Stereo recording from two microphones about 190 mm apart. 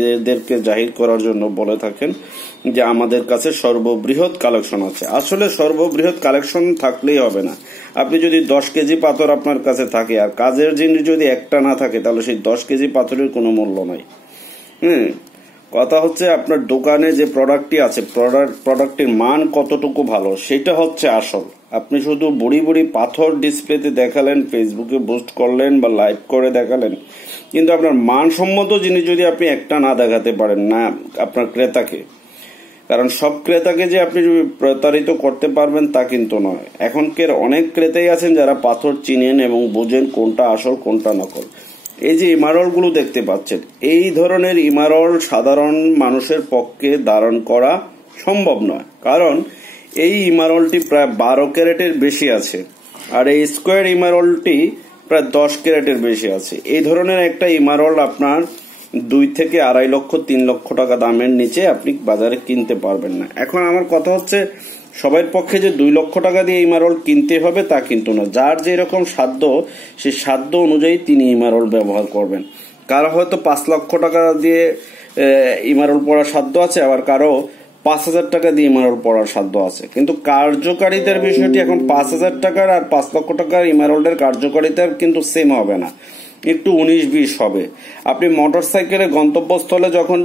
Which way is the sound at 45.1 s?
15° left (ahead or behind).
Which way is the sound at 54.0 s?
5° left (ahead or behind).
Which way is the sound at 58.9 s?
10° left (ahead or behind).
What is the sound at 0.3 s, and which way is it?
A man's voice, 10° left (ahead or behind).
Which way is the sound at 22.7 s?
5° left (ahead or behind).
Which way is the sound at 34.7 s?
10° left (ahead or behind).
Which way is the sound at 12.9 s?
5° left (ahead or behind).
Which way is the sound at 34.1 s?
45° left (ahead or behind).